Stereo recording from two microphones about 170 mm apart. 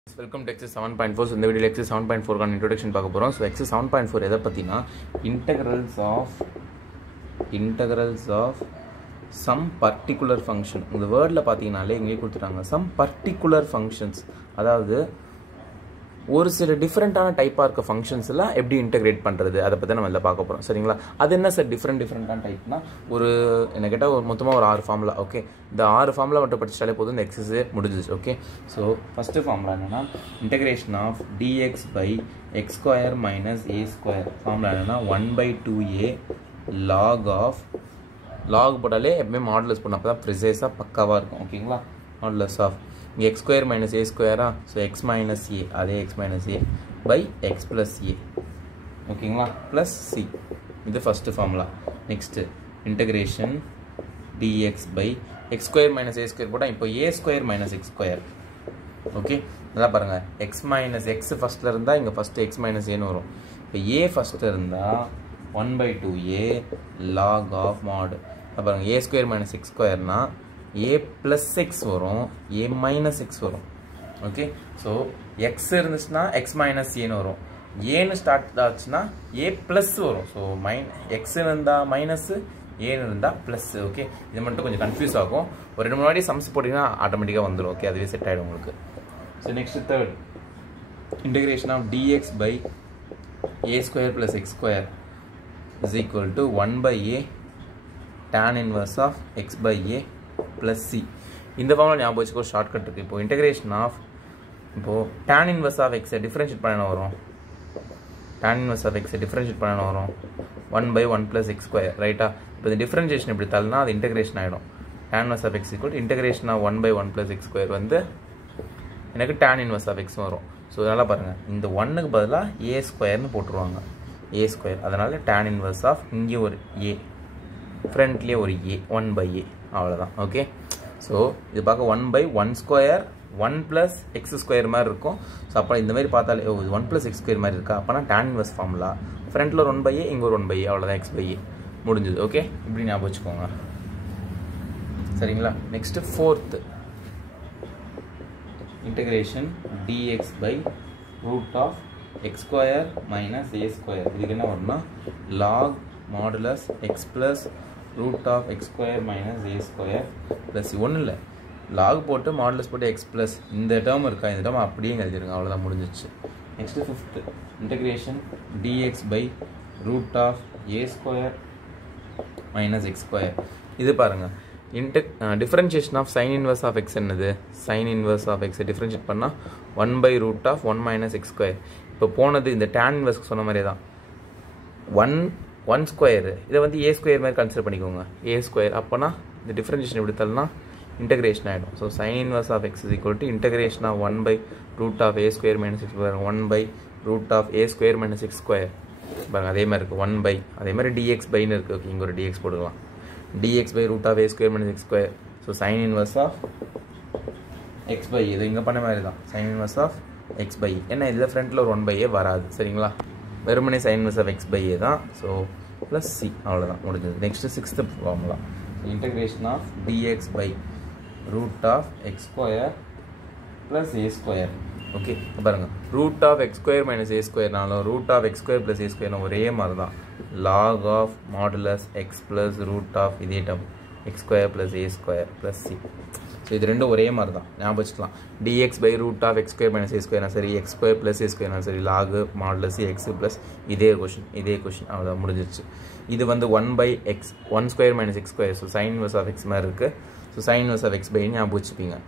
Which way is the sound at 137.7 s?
20° right (ahead or behind).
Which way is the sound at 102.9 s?
10° right (ahead or behind).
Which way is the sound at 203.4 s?
20° right (ahead or behind).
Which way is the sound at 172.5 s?
35° right (ahead or behind).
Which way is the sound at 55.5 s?
35° right (ahead or behind).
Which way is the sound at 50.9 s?
35° right (ahead or behind).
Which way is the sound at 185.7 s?
5° right (ahead or behind).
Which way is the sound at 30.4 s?
45° right (ahead or behind).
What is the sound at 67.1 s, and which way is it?
Speech, 30° right (ahead or behind).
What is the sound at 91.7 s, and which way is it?
Speech, 30° right (ahead or behind).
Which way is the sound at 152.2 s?
35° right (ahead or behind).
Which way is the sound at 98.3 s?
20° right (ahead or behind).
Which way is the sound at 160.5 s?
25° right (ahead or behind).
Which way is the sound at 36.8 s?
40° right (ahead or behind).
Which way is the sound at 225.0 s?
15° right (ahead or behind).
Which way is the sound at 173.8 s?
20° right (ahead or behind).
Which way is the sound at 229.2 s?
10° right (ahead or behind).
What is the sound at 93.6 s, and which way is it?
Speech, 30° right (ahead or behind).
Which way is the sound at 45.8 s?
25° right (ahead or behind).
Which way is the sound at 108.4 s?
10° right (ahead or behind).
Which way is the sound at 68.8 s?
30° right (ahead or behind).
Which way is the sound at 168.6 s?
35° right (ahead or behind).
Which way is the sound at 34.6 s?
40° right (ahead or behind).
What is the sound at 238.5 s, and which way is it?
Speech, 15° right (ahead or behind).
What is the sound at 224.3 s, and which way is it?
Speech, 30° right (ahead or behind).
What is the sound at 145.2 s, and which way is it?
Speech, 20° right (ahead or behind).